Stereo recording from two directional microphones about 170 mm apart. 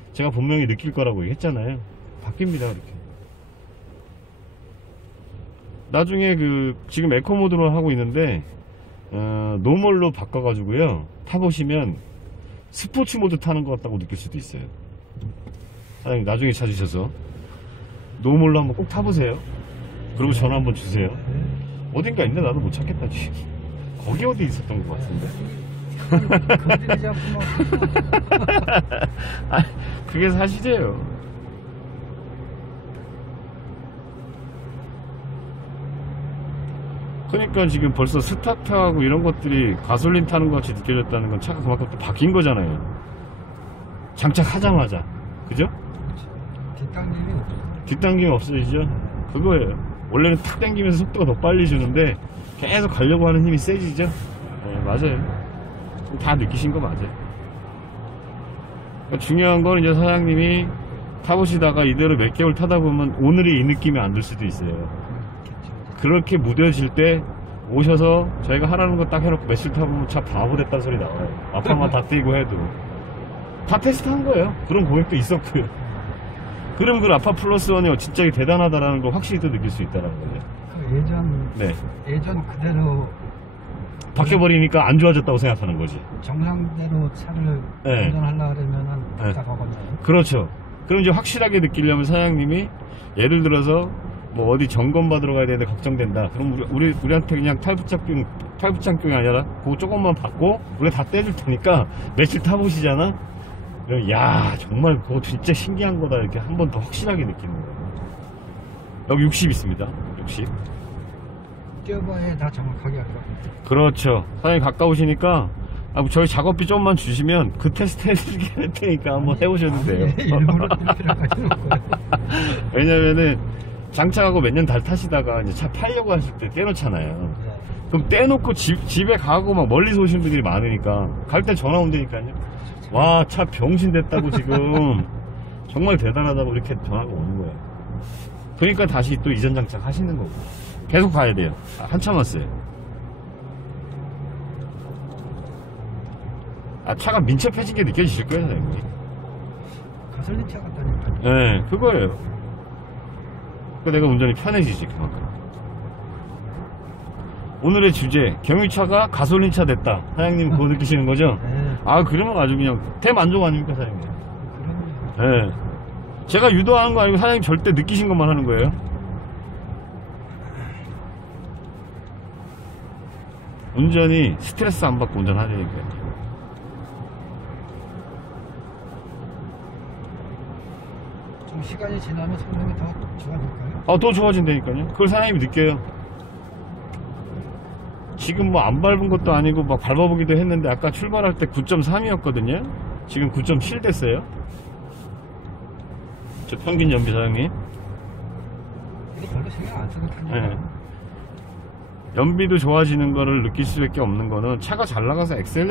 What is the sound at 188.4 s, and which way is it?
A man's voice, 40° left (ahead or behind).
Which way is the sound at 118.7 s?
50° left (ahead or behind).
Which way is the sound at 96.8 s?
40° left (ahead or behind).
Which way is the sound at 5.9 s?
40° left (ahead or behind).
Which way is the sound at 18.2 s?
45° left (ahead or behind).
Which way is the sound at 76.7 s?
40° left (ahead or behind).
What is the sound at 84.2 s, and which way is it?
Speech, 45° left (ahead or behind).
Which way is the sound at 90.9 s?
45° left (ahead or behind).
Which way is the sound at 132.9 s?
45° left (ahead or behind).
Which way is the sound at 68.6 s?
40° left (ahead or behind).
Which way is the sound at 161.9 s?
35° left (ahead or behind).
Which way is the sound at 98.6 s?
40° left (ahead or behind).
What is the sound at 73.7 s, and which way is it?
Speech, 45° left (ahead or behind).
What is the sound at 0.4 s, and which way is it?
Speech, 50° left (ahead or behind).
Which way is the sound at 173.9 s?
40° left (ahead or behind).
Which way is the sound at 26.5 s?
40° left (ahead or behind).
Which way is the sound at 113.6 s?
40° left (ahead or behind).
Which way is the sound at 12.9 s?
50° left (ahead or behind).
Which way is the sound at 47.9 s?
50° left (ahead or behind).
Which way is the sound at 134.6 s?
45° left (ahead or behind).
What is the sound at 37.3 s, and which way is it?
Speech, 35° left (ahead or behind).